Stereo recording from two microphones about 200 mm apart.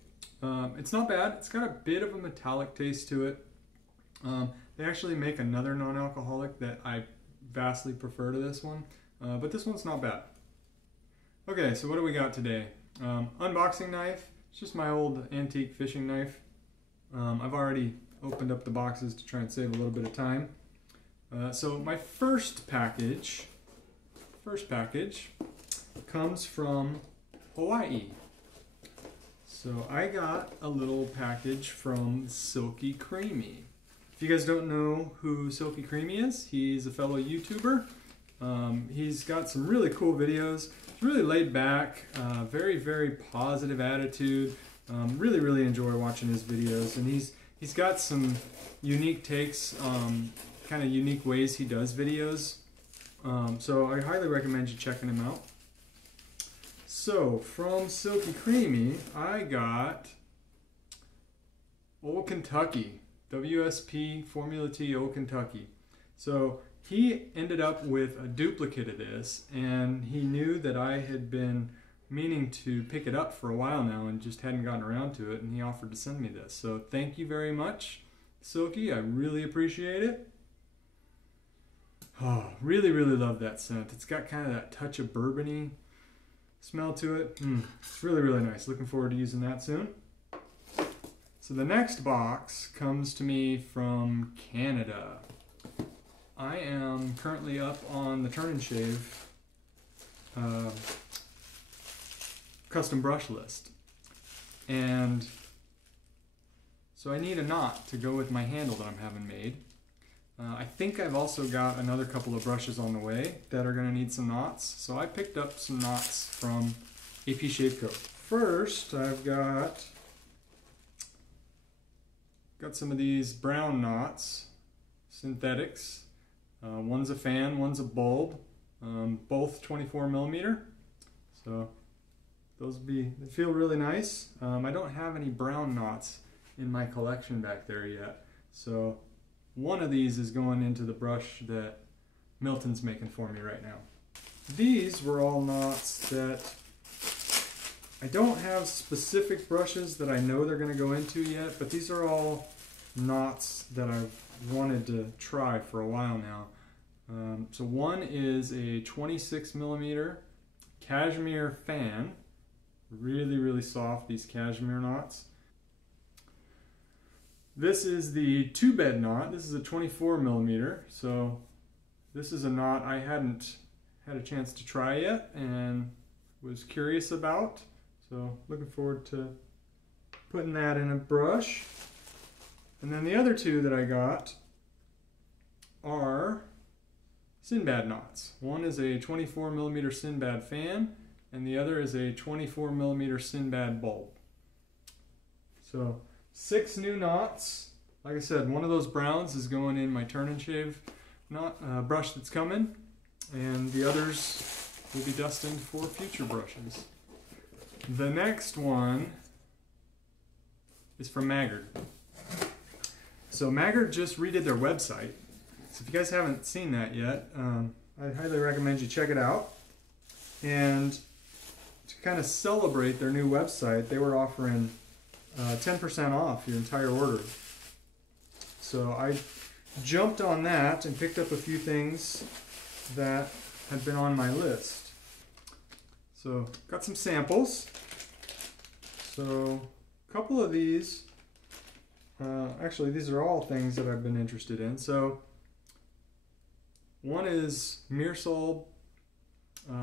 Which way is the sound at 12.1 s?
5° right (ahead or behind).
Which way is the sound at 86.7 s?
Centre (ahead or behind).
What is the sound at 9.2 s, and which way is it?
Speech, centre (ahead or behind).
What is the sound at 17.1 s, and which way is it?
Speech, 5° left (ahead or behind).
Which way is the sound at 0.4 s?
5° right (ahead or behind).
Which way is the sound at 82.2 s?
Centre (ahead or behind).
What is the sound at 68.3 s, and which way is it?
Speech, centre (ahead or behind).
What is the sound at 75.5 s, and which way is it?
Speech, centre (ahead or behind).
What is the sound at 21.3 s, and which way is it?
Speech, centre (ahead or behind).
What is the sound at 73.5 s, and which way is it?
Speech, centre (ahead or behind).